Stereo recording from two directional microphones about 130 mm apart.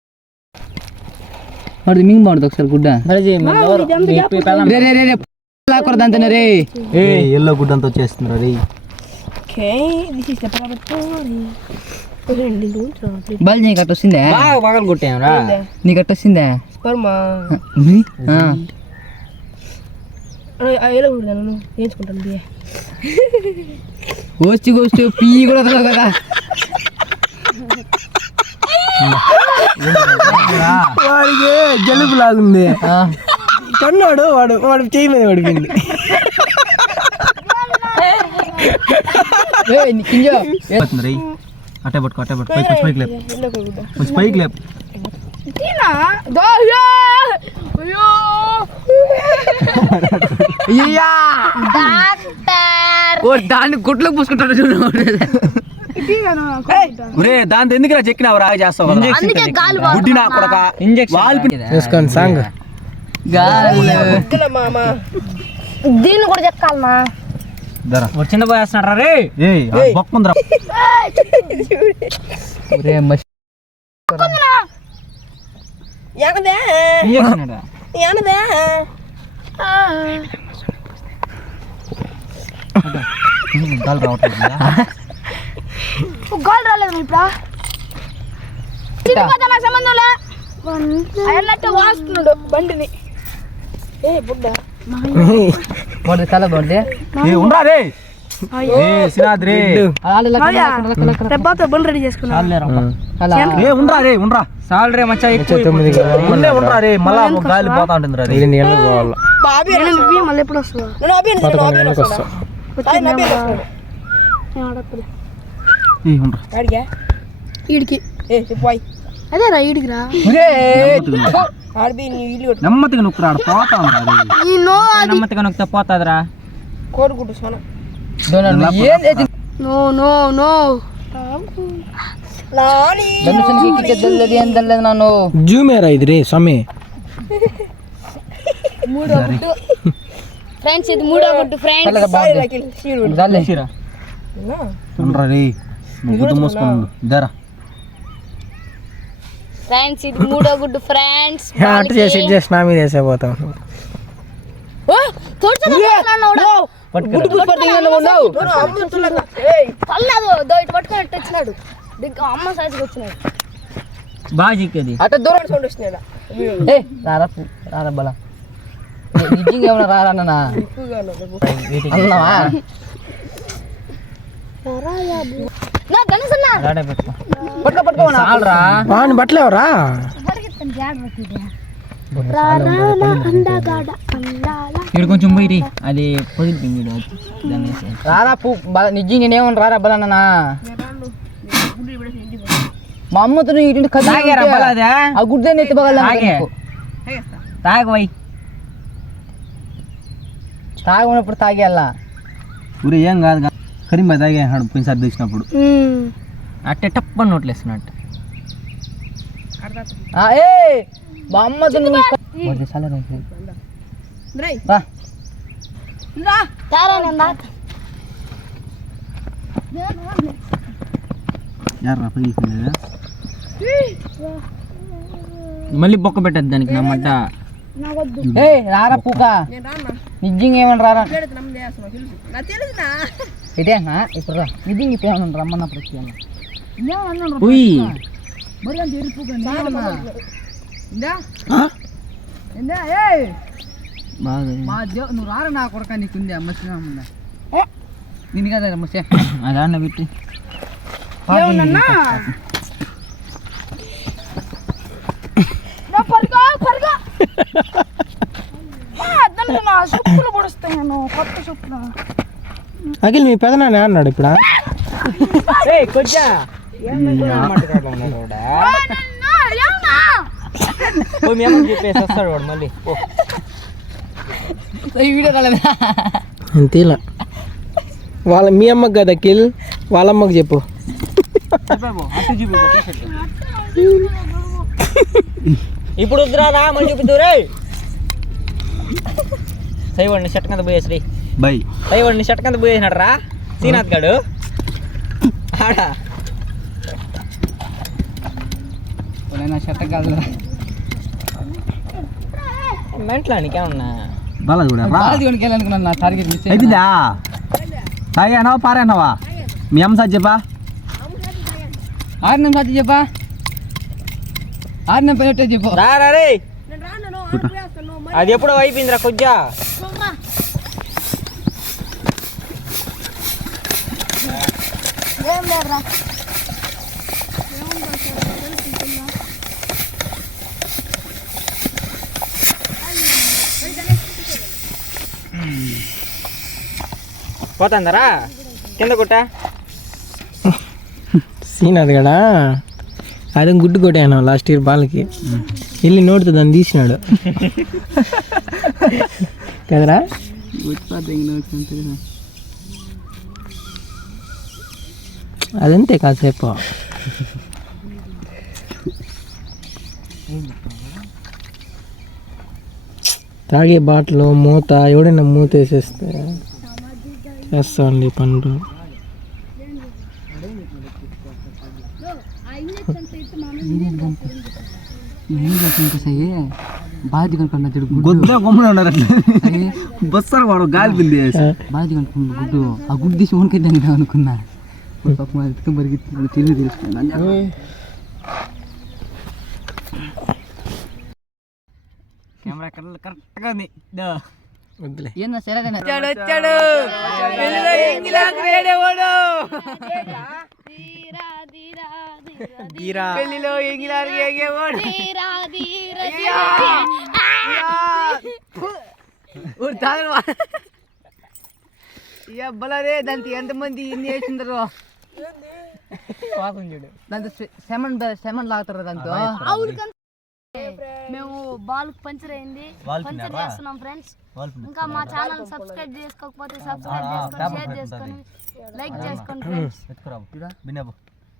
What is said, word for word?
మరి మింగ్ బాగుంటుంది ఒకసారి గుడ్డ లాక్కొరదంతనే రే ఏ ఎల్లో గుడ్డ అంతా వచ్చేస్తున్నారు రే బాల్ నీ కట్ట వచ్చిందా బాగా పగలు కొట్టాంరా నీ కట్ట వచ్చిందా స్పర్మా వచ్చి గోష్టి పీ కూడా కదా వాడికి జలుబు లాగుంది కన్నాడు వాడు వాడు చేయి మీద పడిపోయింది అట్టే పట్టుకో అట్టే పట్టుకో కొంచెం పైకి లేపు కొంచెం పైకి లేపు దాన్ని గుట్లోకి పూసుకుంటాడు చూడు దాంతో ఎందుకు చెక్కినావు రాగా చేస్తావు గుడ్డినా కొడక ఇంజెక్షన్ సాంగ్ దీన్ని కూడా చెక్కాలనా చిన్న పోయేస్తున్నారా రే బొక్కుందిరా గాలి రాలేదు ఇప్పుడు సంబంధంలో అన్నట్టు వాస్తున్నాడు బండిని ఏ బుడ్డ బొడ్డ తల బొడ్డే ఉండరా రే సినాద్రి బండి రెడీ చేసుకున్నా ఉండరా రే ఉండరా సాల్ రే మచ్చా ఉండరా రే మళ్ళా గాలి పోతా ఉంటుంది రా మళ్ళీ ఎప్పుడు వస్తా అదేరా ఈడికి రా నెమ్మదిగా నొక్కురా పోతా నెమ్మదిగా నొక్కితే పోతాదిరా కోరుకుంటు నో నో నో ನಾನು ಜೂಮೇರ ಇದ್ರಿ ಸ್ವಾಮಿ ಫ್ರೆಂಡ್ಸ್ ಇದು ಮೂಡೋ ಕೊಟ್ಟು ಫ್ರೆಂಡ್ಸ್ ಜಾಲೆ ಶಿರಾ ಅಂದ್ರರಿ ಮುದ್ದು ಮೋಸ್ಕೊಂಡು ಇದಾರ ಫ್ರೆಂಡ್ಸ್ ಇದು ಮೂಡೋ ಗುಡ್ ಫ್ರೆಂಡ್ಸ್ ಆಟ చేసి జస్ట్ నామి చేసే పోతాం ఓ తోడ్చన నోడా గుడ్ గుడ్ పట్టింగన ఉన్నావు అమ్మ తులగా ఏయ్ పల్లదు దో ఇటు పట్టుకొని వచ్చినాడు బిగ్ అమ్మ సైజ్ కి వచ్చినాడు బాజికది అట దూరం సౌండ్ వస్తున్నాడా ఏ రారా రారా బల నిజంగా ఏమన్నా రారా అన్న అన్నవా రారా నా గణసన్న రాడే పట్టుకో పట్టుకో పట్టుకో చాలరా వాని బట్లేవరా పడిగిస్తాను జాడ వతిదే రారా నా అండగాడ అండాల ఇడు కొంచెం పోయిరి అది పొదిలింది దానేసి రారా పూ నిజంగా నేనేమన్నా రారా బలన్న మా అమ్మతో ఇటు కదాగరా బలదా ఆ గుడ్డని ఎత్తి బగల నాకు తాగ వై తాగనప్పుడు తాగేయాలా ఊరే ఏం కాదు కరీంబా తాగే హడ పోయినసారి తీసినప్పుడు అట్టే టప్పని నోట్లేస్తున్నట్టు ఏ మా అమ్మతో మొదటి సాల రా రా తారా నందా యారా పగిలిపోయిందా మళ్ళీ బొక్క పెట్టద్దు దానికి నా మడ్డ ఏ రారా పూక నిజంగా ఏమని రారా ఇటేనా ఇప్పుడు రా నిజంగా ఇప్పుడు ఏమన్నా రమ్మన్న ప్రతి నువ్వు రారా నా కొడక నీకుంది అమ్మా నేను కదా అమ్మసే అదా అన్న పెట్టి అఖిల్ మీ పెదనానే అన్నాడు ఇప్పుడు చెప్పేసి వస్తాడు వాడు మళ్ళీ వీడియో రాలేదా అంతేలా వాళ్ళ మీ అమ్మకి కదా అఖిల్ వాళ్ళ అమ్మకి చెప్పు ఇప్పుడు వద్దురా మళ్ళీ చూపిద్దురే సైవాడిని షర్ట్ కింద పోయేసి బై సైవాడిని షర్ట్ కింద పోయేసినాడు రా శ్రీనాథ్ గాడు ఆడా నా షర్ట్ కాదు మెంట్లో నీకేమన్నా బాగా నా టార్గెట్ మిస్ అయిపోయిందా తాగానావా పారానావా మీ అమ్మ సార్ చెప్పా ఆరు నిమిషం సార్ చెప్పా ఆరు నిమిషం పెట్టే చెప్పు రా రే అది ఎప్పుడో అయిపోయిందిరా కొద్దిగా పోతుందరా కింద కొట్ట సీన్ అది కదా అదే గుడ్డు కొట్టాను లాస్ట్ ఇయర్ బాల్కి వెళ్ళి నోటితో దాన్ని తీసినాడు కదరా అదంతే కాసేపు తాగే బాటలో మూత ఎవడైనా మూత వేసేస్తే చేస్తా అండి పనులు గుడ్డ కొమ్మలు ఉన్నారు అట్లా బస్సారు వాడు గాలి పిండి బాధ కనుక్కున్నా గుడ్డు ఆ గుడ్డు తీసి వణికిద్దాం అనుకున్నా పరిగెత్తి తిరిగి తెలుసుకున్నా కెమెరా కరెక్ట్గా ఉంది ఏనా సరే వచ్చాడు పెళ్లిలో ఎంగిలారు బలరే దానికి ఎంతమంది ఇన్ని వేసిందరో దాంతో సెమన్ సెమన్ లాగుతారు దాంతో మేము బాల్ పంచర్ అయింది పంచర్ చేస్తున్నాం ఫ్రెండ్స్ ఇంకా మా ఛానల్ సబ్స్క్రైబ్ చేసుకోకపోతే సబ్స్క్రైబ్ చేసుకొని షేర్ చేసుకొని లైక్ చేసుకోండి ఫ్రెండ్స్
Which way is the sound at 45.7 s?
15° left (ahead or behind).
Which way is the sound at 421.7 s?
15° left (ahead or behind).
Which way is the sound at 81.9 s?
5° right (ahead or behind).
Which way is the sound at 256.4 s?
35° left (ahead or behind).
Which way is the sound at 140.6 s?
35° left (ahead or behind).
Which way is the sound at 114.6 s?
40° left (ahead or behind).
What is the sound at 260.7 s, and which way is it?
Speech, 20° right (ahead or behind).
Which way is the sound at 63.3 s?
30° left (ahead or behind).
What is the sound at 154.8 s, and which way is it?
Speech, 35° left (ahead or behind).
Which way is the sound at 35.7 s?
60° left (ahead or behind).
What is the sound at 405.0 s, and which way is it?
Child singing, 55° left (ahead or behind).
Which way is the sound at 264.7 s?
20° right (ahead or behind).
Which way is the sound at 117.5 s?
25° left (ahead or behind).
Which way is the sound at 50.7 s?
20° left (ahead or behind).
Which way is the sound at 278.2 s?
25° left (ahead or behind).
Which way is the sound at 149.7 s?
40° left (ahead or behind).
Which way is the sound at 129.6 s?
35° left (ahead or behind).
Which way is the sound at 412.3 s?
Centre (ahead or behind).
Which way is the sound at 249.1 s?
50° left (ahead or behind).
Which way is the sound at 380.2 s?
20° left (ahead or behind).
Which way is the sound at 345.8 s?
60° left (ahead or behind).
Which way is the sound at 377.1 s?
30° left (ahead or behind).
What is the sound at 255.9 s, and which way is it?
Clip-clop, 35° left (ahead or behind).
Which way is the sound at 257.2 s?
45° left (ahead or behind).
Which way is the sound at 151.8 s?
20° left (ahead or behind).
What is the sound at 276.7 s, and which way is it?
Speech, 40° left (ahead or behind).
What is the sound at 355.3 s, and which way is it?
Speech, 45° left (ahead or behind).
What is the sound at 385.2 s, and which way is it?
Speech, 25° left (ahead or behind).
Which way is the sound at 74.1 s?
Centre (ahead or behind).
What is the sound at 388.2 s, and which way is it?
Horse, 20° right (ahead or behind).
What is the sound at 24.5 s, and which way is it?
Speech, 65° left (ahead or behind).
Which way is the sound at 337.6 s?
70° left (ahead or behind).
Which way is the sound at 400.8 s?
60° left (ahead or behind).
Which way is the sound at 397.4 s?
15° left (ahead or behind).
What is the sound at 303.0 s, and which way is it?
Speech, 50° left (ahead or behind).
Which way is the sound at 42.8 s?
15° left (ahead or behind).